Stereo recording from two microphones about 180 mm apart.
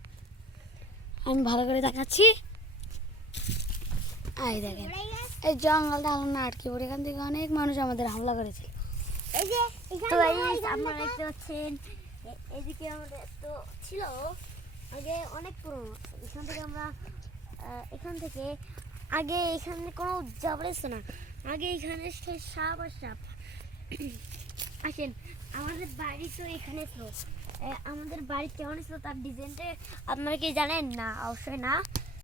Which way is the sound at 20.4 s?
25° right (ahead or behind).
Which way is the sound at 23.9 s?
70° right (ahead or behind).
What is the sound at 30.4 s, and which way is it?
Speech, 5° right (ahead or behind).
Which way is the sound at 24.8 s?
45° right (ahead or behind).